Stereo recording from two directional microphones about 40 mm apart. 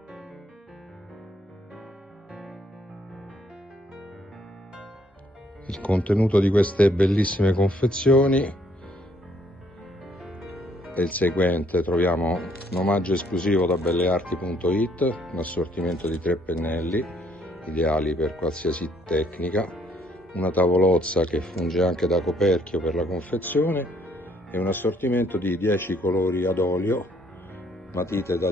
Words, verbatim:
Il contenuto di queste bellissime confezioni è il seguente: troviamo un omaggio esclusivo da bellearti punto it, un assortimento di tre pennelli ideali per qualsiasi tecnica, una tavolozza che funge anche da coperchio per la confezione e un assortimento di dieci colori ad olio, matite da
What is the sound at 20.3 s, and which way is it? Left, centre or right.
Speech, left.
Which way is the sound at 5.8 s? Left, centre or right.
Left.